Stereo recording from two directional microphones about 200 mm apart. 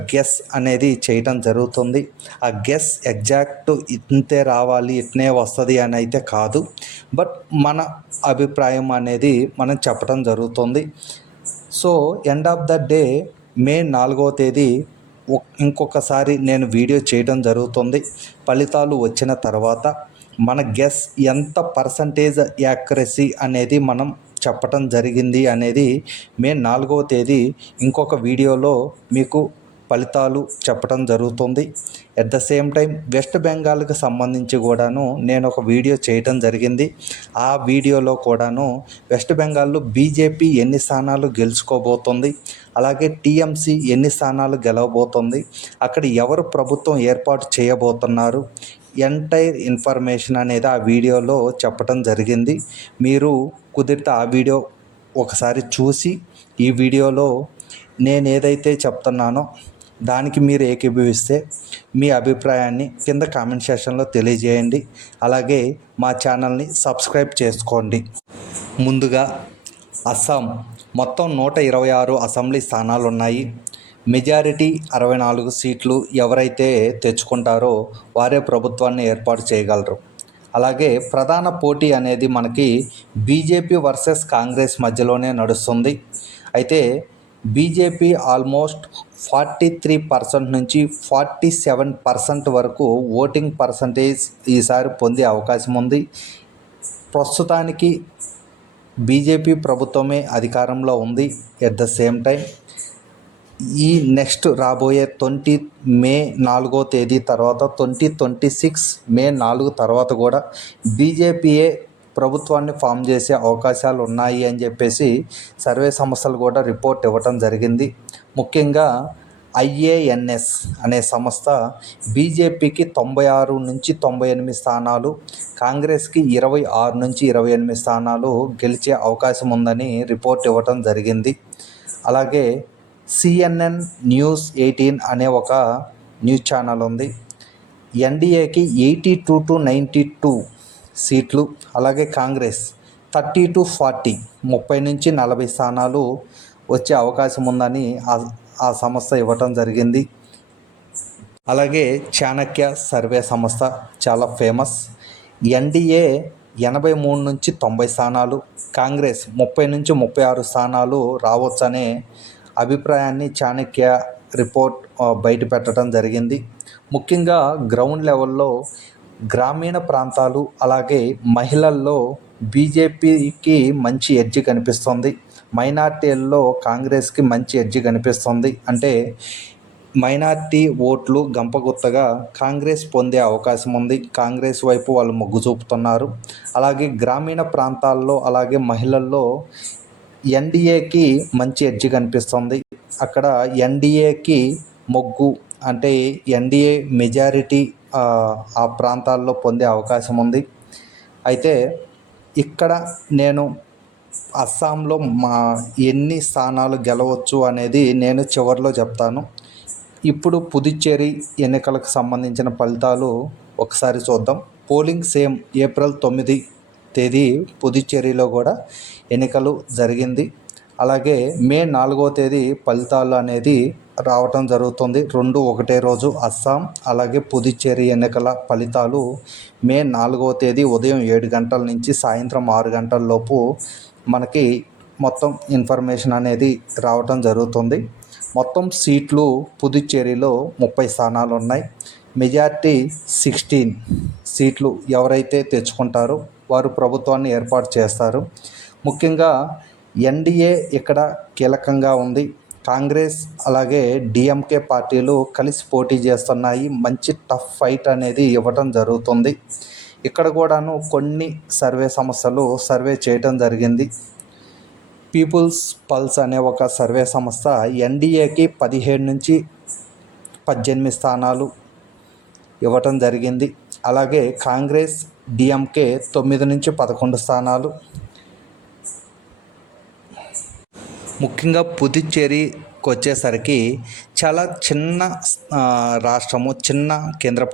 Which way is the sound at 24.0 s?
40° right (ahead or behind).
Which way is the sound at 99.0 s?
35° right (ahead or behind).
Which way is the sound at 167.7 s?
25° right (ahead or behind).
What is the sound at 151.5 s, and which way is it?
Speech, 40° right (ahead or behind).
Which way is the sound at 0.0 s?
45° right (ahead or behind).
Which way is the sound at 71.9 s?
40° right (ahead or behind).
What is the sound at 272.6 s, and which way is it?
Speech, 30° right (ahead or behind).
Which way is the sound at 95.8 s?
30° right (ahead or behind).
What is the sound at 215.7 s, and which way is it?
Speech, 35° right (ahead or behind).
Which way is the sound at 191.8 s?
30° right (ahead or behind).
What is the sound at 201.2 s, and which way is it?
Speech, 35° right (ahead or behind).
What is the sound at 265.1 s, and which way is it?
Speech, 30° right (ahead or behind).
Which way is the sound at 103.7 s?
35° right (ahead or behind).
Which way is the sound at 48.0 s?
40° right (ahead or behind).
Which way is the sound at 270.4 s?
30° right (ahead or behind).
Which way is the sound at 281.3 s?
50° right (ahead or behind).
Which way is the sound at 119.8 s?
30° right (ahead or behind).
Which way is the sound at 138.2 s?
30° right (ahead or behind).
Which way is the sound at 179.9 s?
40° right (ahead or behind).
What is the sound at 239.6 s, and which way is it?
Speech, 25° right (ahead or behind).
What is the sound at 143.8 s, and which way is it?
Speech, 30° right (ahead or behind).